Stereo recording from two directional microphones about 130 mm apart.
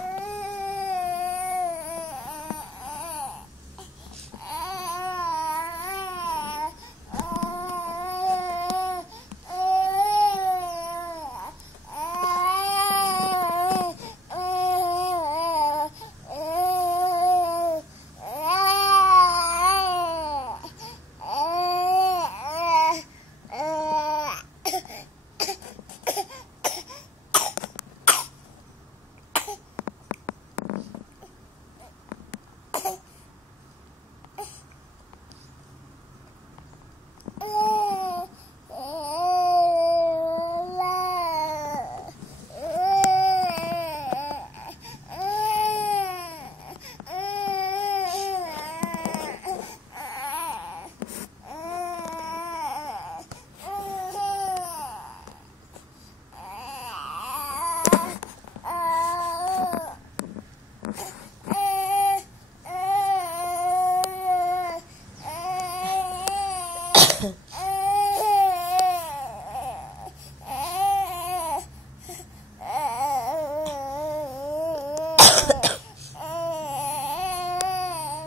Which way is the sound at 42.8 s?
65° left (ahead or behind).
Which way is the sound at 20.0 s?
50° left (ahead or behind).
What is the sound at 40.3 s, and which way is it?
Cat, 55° left (ahead or behind).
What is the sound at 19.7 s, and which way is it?
Babbling, 60° left (ahead or behind).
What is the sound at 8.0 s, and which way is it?
Baby cry, 20° left (ahead or behind).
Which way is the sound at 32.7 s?
45° left (ahead or behind).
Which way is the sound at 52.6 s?
30° left (ahead or behind).